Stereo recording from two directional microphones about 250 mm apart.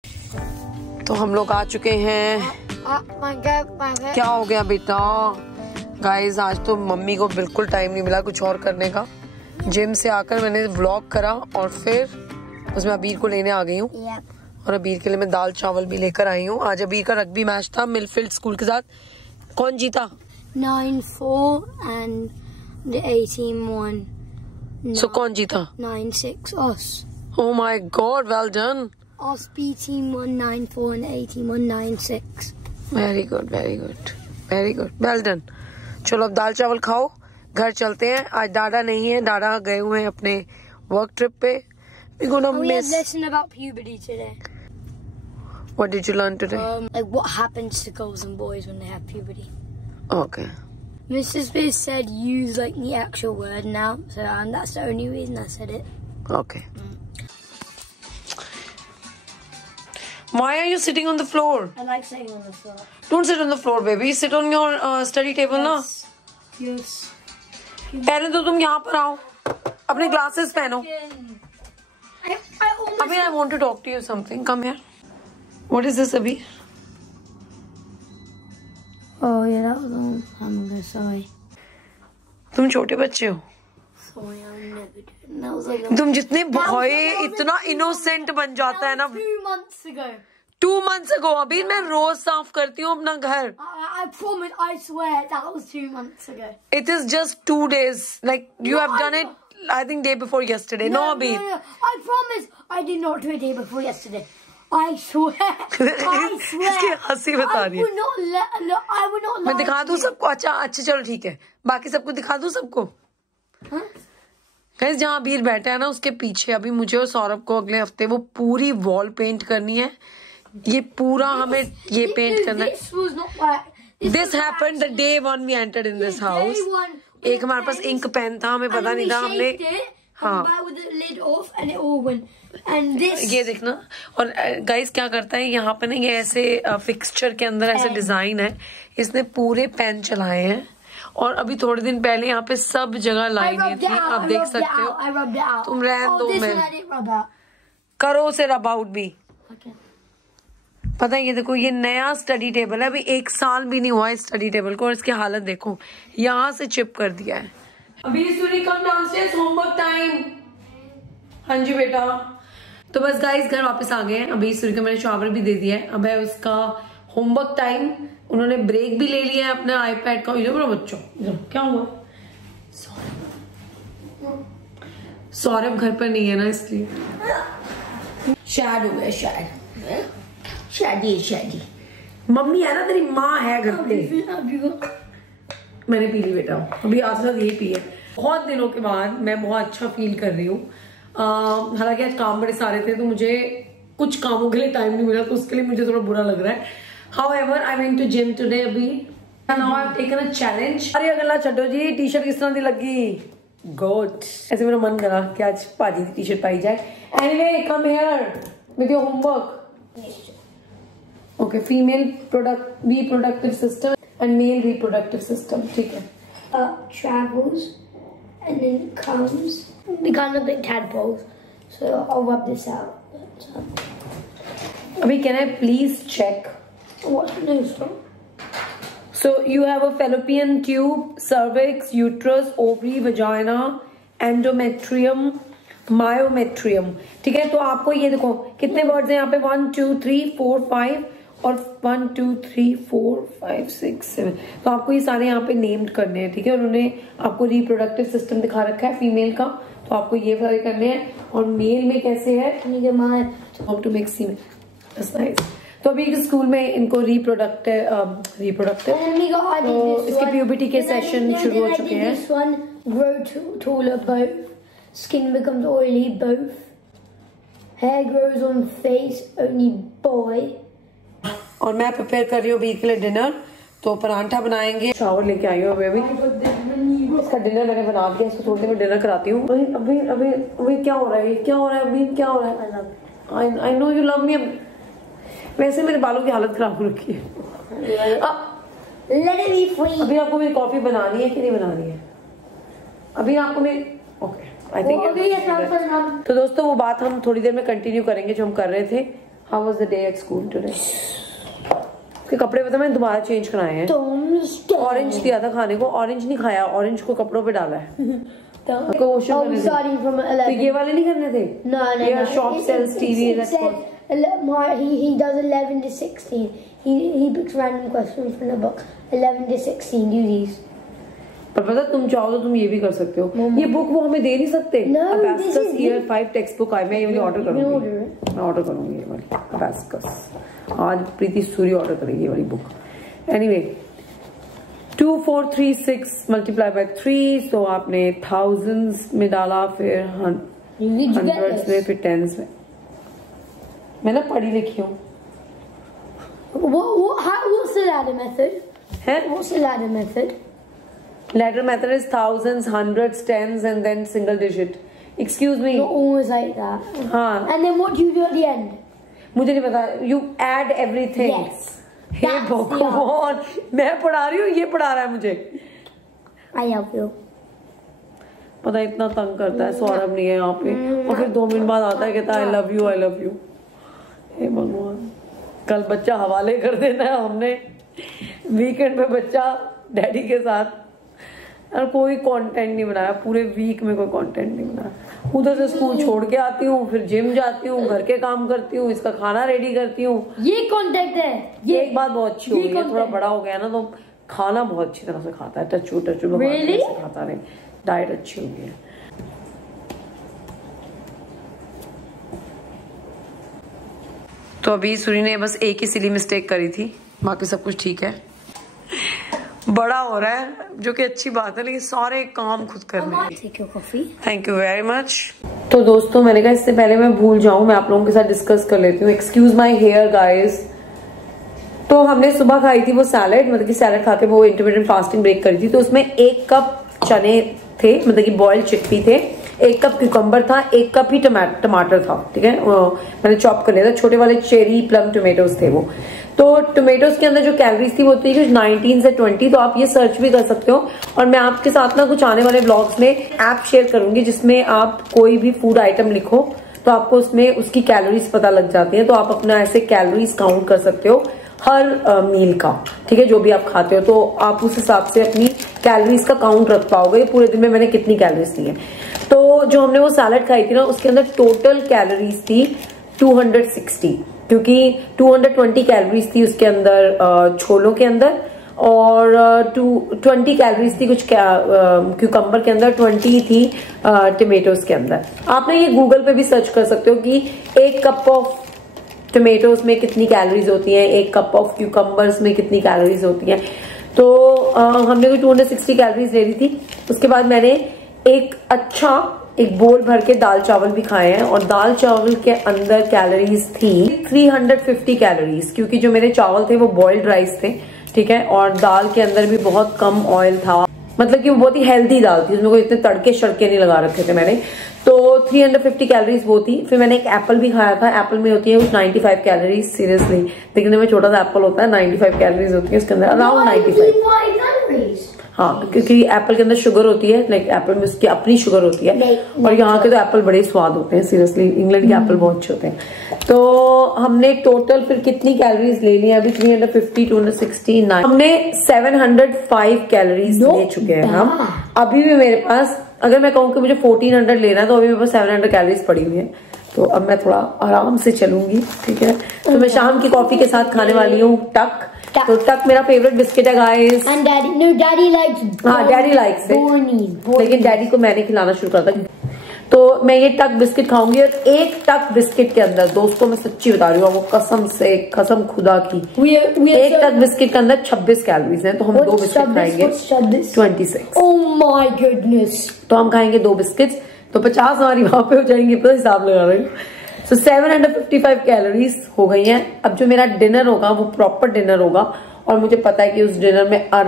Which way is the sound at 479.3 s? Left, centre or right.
Centre.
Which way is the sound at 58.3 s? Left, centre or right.
Centre.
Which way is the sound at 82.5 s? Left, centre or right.
Centre.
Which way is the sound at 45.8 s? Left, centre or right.
Centre.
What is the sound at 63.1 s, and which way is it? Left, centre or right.
Speech, centre.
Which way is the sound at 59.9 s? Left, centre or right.
Centre.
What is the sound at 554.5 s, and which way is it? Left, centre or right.
A woman's voice, centre.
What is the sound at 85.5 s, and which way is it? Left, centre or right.
A woman's voice, centre.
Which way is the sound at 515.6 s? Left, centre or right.
Centre.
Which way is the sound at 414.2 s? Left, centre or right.
Centre.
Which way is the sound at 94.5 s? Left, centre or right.
Centre.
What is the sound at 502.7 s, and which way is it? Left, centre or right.
A woman's voice, centre.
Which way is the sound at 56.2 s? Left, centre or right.
Centre.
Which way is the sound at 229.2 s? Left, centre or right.
Centre.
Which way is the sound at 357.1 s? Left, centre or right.
Centre.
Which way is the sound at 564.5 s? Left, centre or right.
Centre.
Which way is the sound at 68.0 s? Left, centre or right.
Centre.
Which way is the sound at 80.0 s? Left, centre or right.
Left.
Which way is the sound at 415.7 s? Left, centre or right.
Centre.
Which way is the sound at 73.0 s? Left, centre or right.
Right.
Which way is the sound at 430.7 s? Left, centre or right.
Centre.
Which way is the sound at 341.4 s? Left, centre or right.
Centre.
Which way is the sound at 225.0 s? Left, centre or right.
Centre.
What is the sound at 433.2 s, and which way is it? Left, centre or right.
A woman's voice, centre.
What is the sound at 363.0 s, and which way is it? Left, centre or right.
A woman's voice, centre.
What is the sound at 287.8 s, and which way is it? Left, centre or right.
A woman's voice, centre.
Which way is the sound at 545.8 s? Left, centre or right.
Centre.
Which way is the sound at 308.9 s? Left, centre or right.
Centre.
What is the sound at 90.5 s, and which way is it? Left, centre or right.
A woman's voice, centre.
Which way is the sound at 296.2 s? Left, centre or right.
Centre.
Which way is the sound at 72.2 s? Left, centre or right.
Right.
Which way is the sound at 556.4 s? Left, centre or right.
Left.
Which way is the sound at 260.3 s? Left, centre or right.
Centre.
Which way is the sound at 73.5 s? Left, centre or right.
Right.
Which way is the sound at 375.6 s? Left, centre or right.
Centre.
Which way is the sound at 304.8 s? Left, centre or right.
Centre.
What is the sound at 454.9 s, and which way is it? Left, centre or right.
A woman's voice, centre.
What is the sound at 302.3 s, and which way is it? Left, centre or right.
A woman's voice, centre.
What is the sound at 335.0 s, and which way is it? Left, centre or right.
Speech, centre.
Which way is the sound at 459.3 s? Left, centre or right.
Centre.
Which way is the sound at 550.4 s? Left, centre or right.
Centre.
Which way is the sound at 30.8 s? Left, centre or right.
Right.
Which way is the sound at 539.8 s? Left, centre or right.
Centre.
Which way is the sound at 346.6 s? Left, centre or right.
Centre.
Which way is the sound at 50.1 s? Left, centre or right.
Centre.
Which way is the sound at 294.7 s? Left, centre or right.
Centre.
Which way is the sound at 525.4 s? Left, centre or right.
Centre.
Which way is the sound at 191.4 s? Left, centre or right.
Centre.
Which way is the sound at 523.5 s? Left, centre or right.
Centre.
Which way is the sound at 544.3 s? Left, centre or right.
Left.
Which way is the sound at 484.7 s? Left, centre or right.
Centre.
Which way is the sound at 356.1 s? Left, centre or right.
Centre.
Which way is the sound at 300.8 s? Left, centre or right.
Centre.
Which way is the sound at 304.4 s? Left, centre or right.
Centre.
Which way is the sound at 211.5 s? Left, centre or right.
Centre.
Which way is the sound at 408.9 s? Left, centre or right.
Centre.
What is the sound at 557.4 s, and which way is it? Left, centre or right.
A woman's voice, centre.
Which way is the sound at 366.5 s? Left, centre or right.
Centre.